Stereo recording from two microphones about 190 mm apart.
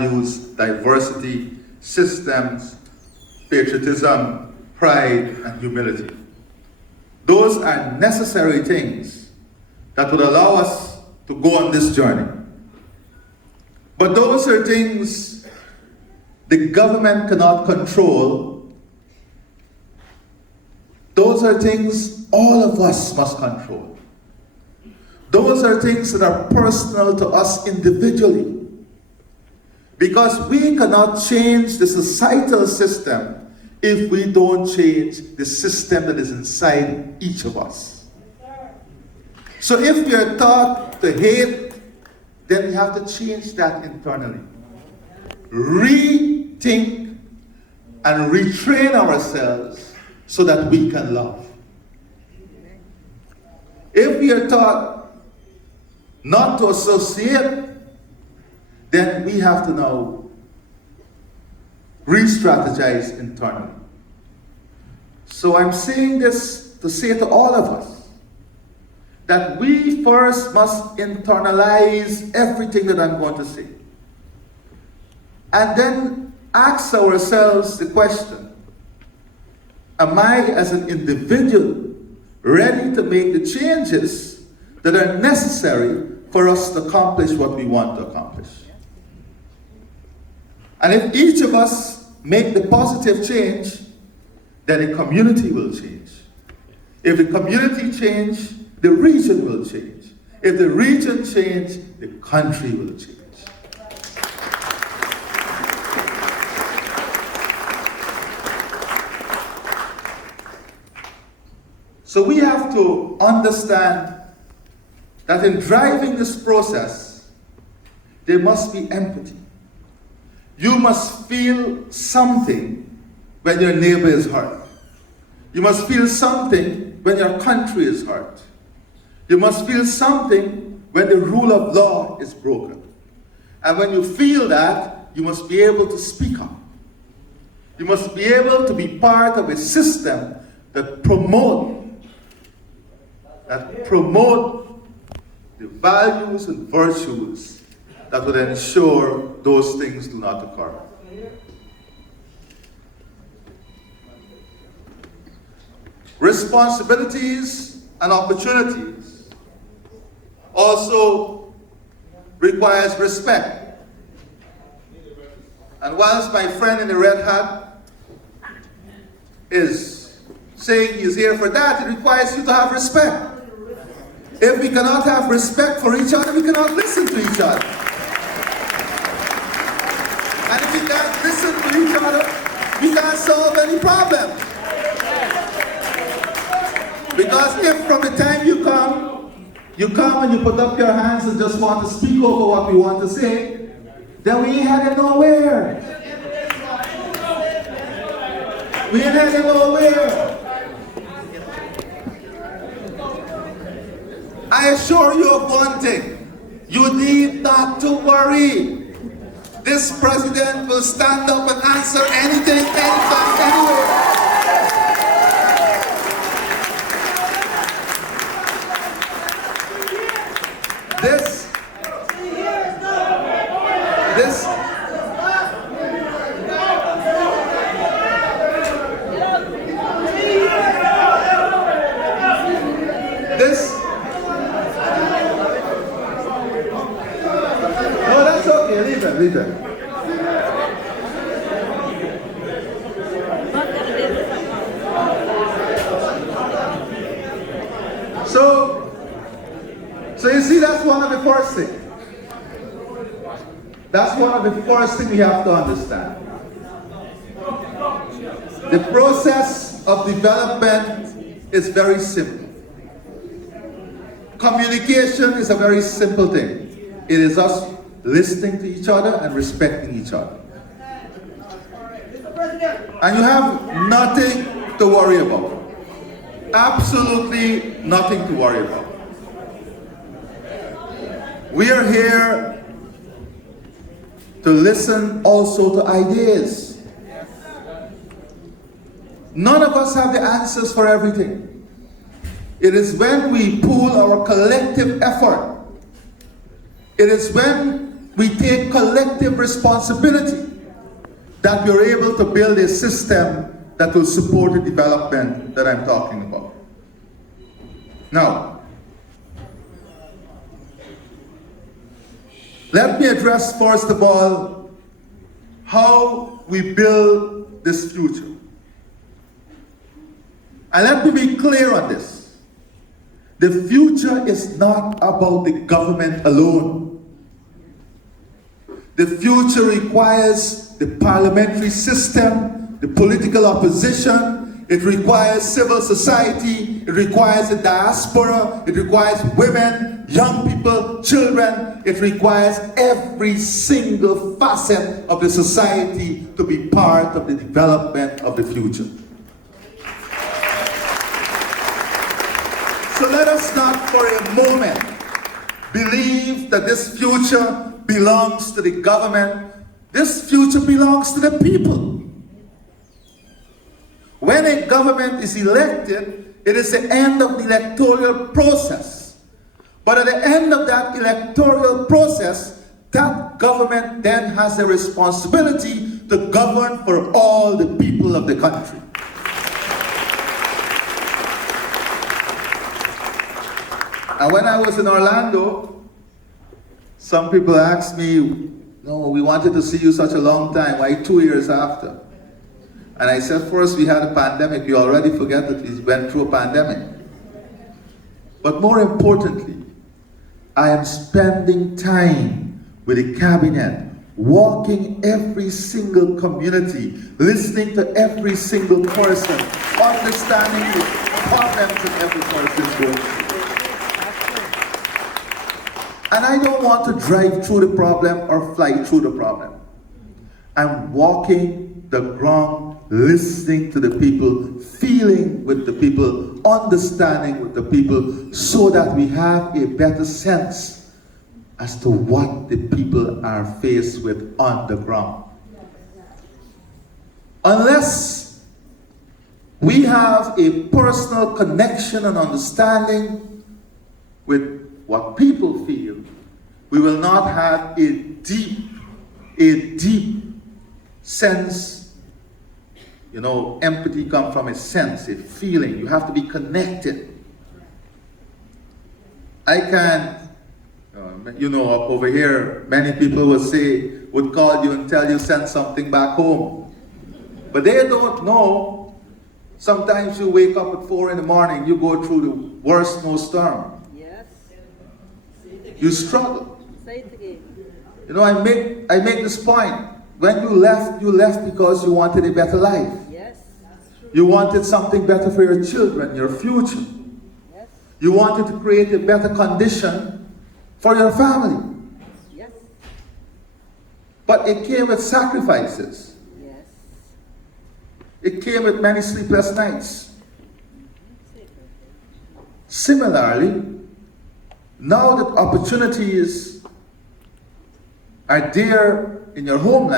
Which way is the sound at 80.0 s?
55° right (ahead or behind).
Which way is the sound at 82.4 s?
55° right (ahead or behind).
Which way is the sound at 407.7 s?
55° right (ahead or behind).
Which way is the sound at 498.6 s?
55° right (ahead or behind).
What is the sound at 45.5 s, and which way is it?
A man's voice, 45° right (ahead or behind).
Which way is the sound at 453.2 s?
55° right (ahead or behind).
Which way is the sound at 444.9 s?
60° right (ahead or behind).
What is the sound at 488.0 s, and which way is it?
A man's voice, 55° right (ahead or behind).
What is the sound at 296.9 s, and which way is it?
Speech, 55° right (ahead or behind).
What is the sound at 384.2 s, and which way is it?
Music, 60° right (ahead or behind).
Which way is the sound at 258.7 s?
60° right (ahead or behind).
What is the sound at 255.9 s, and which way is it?
A man's voice, 65° right (ahead or behind).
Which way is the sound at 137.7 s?
50° right (ahead or behind).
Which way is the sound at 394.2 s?
55° right (ahead or behind).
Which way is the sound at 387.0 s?
90° right.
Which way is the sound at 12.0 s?
70° right (ahead or behind).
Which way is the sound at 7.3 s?
50° right (ahead or behind).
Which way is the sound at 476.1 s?
60° right (ahead or behind).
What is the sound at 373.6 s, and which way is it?
A man's voice, 90° right.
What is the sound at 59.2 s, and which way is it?
A man's voice, 50° right (ahead or behind).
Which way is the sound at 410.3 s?
55° right (ahead or behind).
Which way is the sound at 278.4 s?
55° right (ahead or behind).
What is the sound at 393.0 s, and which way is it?
Music, 60° right (ahead or behind).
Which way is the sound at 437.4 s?
55° right (ahead or behind).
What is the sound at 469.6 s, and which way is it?
A man's voice, 55° right (ahead or behind).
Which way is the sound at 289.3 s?
55° right (ahead or behind).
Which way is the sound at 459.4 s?
55° right (ahead or behind).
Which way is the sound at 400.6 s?
55° right (ahead or behind).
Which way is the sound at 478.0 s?
60° right (ahead or behind).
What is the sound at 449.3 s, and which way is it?
A man's voice, 55° right (ahead or behind).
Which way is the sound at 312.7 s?
55° right (ahead or behind).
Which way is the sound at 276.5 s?
55° right (ahead or behind).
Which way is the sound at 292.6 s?
55° right (ahead or behind).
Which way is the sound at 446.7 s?
55° right (ahead or behind).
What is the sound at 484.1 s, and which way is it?
A man's voice, 60° right (ahead or behind).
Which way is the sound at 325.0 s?
50° right (ahead or behind).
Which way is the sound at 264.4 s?
55° right (ahead or behind).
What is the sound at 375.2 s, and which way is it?
Music, 55° right (ahead or behind).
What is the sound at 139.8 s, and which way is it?
A man's voice, 70° right (ahead or behind).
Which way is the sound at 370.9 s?
90° right.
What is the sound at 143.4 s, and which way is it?
A man's voice, 50° right (ahead or behind).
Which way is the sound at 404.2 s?
55° right (ahead or behind).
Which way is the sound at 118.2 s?
55° right (ahead or behind).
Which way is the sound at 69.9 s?
55° right (ahead or behind).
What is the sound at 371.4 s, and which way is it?
A man's voice, 90° right.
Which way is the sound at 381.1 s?
25° right (ahead or behind).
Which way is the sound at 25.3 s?
50° right (ahead or behind).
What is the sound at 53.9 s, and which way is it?
A man's voice, 55° right (ahead or behind).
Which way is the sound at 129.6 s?
90° right.